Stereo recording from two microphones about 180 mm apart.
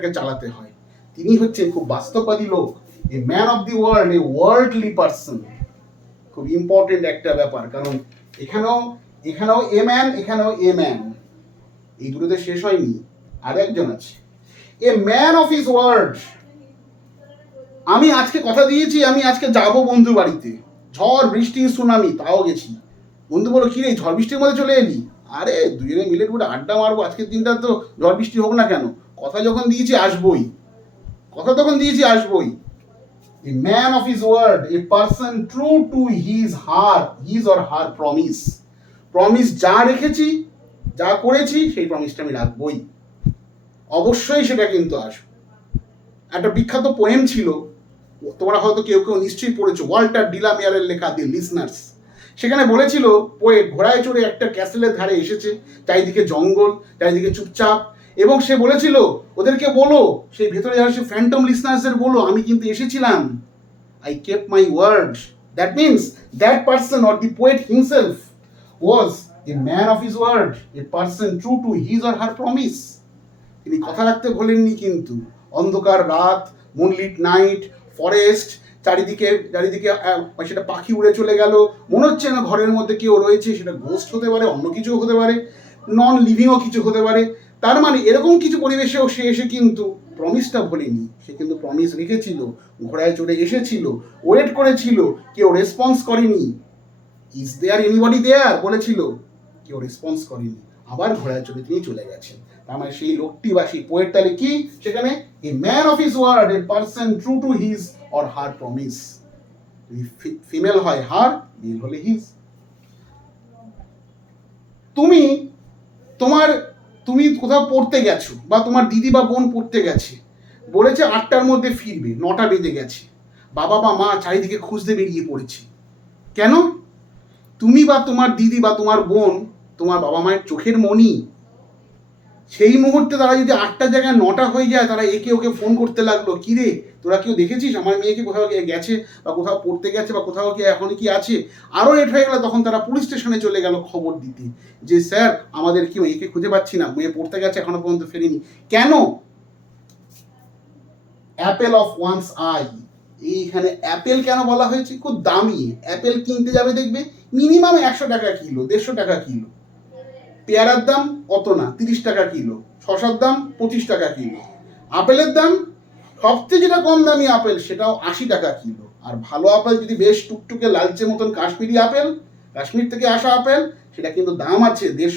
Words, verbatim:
চালাতে হয়। তিনি হচ্ছেন খুব বাস্তববাদী লোক, a man of the world, A worldly person. খুব ইম্পর্টেন্ট একটা ব্যাপার, কারণ এখানেও এখানেও এ ম্যান, এখানেও এ ম্যান, এই দুটোতে শেষ হয়নি, আর একজন আছে a man of his word. আমি আজকে কথা দিয়েছি, আমি আজকে যাব বন্ধু বাড়িতে, ঝড় বৃষ্টি সুনামি, তাও গেছি। বন্ধু বলো কি রে ঝড় বৃষ্টির মধ্যে চলে এলি? আরে দুজনে মিলে একটু আড্ডা মারবো, আজকের দিনটা তো ঝড় বৃষ্টি হোক না কেন, কথা যখন দিয়েছি আসবই, কথা তখন দিয়েছি আসবই। A man of his word, a person true to his her, his or her promise. Promise যা রেখেছি, যা করেছি, সেই প্রমিসটা আমি রাখবই, অবশ্যই সেটা কিন্তু আসবে। একটা বিখ্যাত পোয়েম ছিল, তোমরা হয়তো কেউ কেউ নিশ্চয়ই পড়েছো, ওয়াল্টার ডিলামিয়ারের লেখা দি লিসনার্স। সেখানে বলেছিল পোয়েট ঘোড়ায় চড়ে একটা ক্যাসেলের ধারে এসেছে, চারিদিকে জঙ্গল, চারিদিকে চুপচাপ, এবং সে বলেছিল ওদেরকে বলো, সেই ভেতরে যারা সে ফ্যান্টম লিসনার্সদের বলো আমি কিন্তু এসেছিলাম, I kept my word. That means that person or the poet himself was a man of his word, a person true to his or her promise. তিনি কথা রাখতে ভোলেননি কিন্তু। অন্ধকার রাত, মুনলিট নাইট, ফরেস্ট, চারিদিকে চারিদিকে সেটা পাখি উড়ে চলে গেল, মনে হচ্ছে না ঘরের মধ্যে কেউ রয়েছে, সেটা গোস্ট হতে পারে, অন্য কিছু হতে পারে, নন লিভিংও কিছু হতে পারে। তার মানে এরকম কিছু পরিবেশেও সে এসে কিন্তু প্রমিসটা ভোলেনি, সে কিন্তু প্রমিস রেখেছিল, ঘোড়ায় চড়ে এসেছিল, ওয়েট করেছিল, কেউ রেসপন্স করেনি। ইজ দেয়ার এনিবডি দেয়ার বলেছিল, কেউ রেসপন্স করেনি, আবার ঘোড়ায় চড়ে তিনি চলে গেছেন। তার মানে সেই লোকটি বা সেই পোয়েট তাহলে কি সেখানে a man of his word, a person true to his or her promise. Female হয় হার, মেল হলে হিজ। তুমি তোমার তুমি কোথাও পড়তে গেছো, বা তোমার দিদি বা বোন পড়তে গেছে, বলেছে আটটার মধ্যে ফিরবে, নটা বেজে গেছে, বাবা বা মা চারিদিকে খুঁজতে বেরিয়ে পড়েছে। কেন? তুমি বা তোমার দিদি বা তোমার বোন তোমার বাবা মায়ের চোখের মণি। সেই মুহূর্তে তারা যদি আটটার জায়গায় নটা হয়ে যায়, তারা একে ওকে ফোন করতে লাগলো, কি রে তোরা কেউ দেখেছিস আমার মেয়েকে কোথাও গেছে, বা কোথাও পড়তে গেছে, বা কোথাও কি এখন কি আছে? আরও লেট হয়ে গেল, তখন তারা পুলিশ স্টেশনে চলে গেল খবর দিতে যে স্যার আমাদের কি মেয়েকে খুঁজে পাচ্ছি না, মেয়ে পড়তে গেছে এখনো পর্যন্ত ফেরেনি। কেন? Apple of wands I. এইখানে অ্যাপেল কেন বলা হয়েছে? খুব দামি। অ্যাপেল কিনতে যাবে দেখবে মিনিমাম একশো টাকা কিলো, দেড়শো টাকা কিলো। পেয়ারার দাম অত না, তিরিশ টাকা কিলো। শসার দাম পঁচিশ টাকা কিলো। আপেলের দাম সবচেয়ে যেটা কম দামি আপেল সেটাও আশি টাকা কিলো। আর ভালো আপেল যদি বেশ টুকটুকে লালচে মতন কাশ্মীরি আপেল, কাশ্মীর থেকে আসা আপেল, সেটা কিন্তু দাম আছে দেড়শো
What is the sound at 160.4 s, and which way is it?
A man's voice, 10° left (ahead or behind).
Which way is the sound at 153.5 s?
20° left (ahead or behind).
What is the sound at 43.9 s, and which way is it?
Speech, 10° left (ahead or behind).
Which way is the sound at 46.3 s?
Centre (ahead or behind).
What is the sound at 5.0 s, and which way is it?
Speech, 15° left (ahead or behind).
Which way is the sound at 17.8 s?
10° left (ahead or behind).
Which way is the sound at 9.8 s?
10° left (ahead or behind).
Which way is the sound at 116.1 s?
Centre (ahead or behind).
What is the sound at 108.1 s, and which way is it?
Speech, centre (ahead or behind).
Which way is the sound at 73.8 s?
5° left (ahead or behind).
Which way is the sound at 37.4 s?
Centre (ahead or behind).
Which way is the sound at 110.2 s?
Centre (ahead or behind).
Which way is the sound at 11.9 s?
10° left (ahead or behind).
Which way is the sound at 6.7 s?
10° left (ahead or behind).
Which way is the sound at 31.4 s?
Centre (ahead or behind).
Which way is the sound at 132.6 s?
Centre (ahead or behind).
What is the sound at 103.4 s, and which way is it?
Speech, 15° left (ahead or behind).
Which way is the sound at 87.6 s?
10° left (ahead or behind).